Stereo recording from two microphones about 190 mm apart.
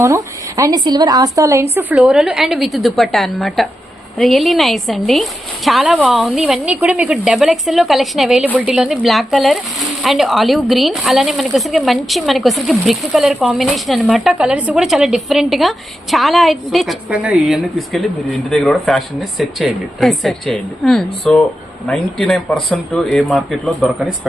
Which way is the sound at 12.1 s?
Centre (ahead or behind).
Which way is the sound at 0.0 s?
15° right (ahead or behind).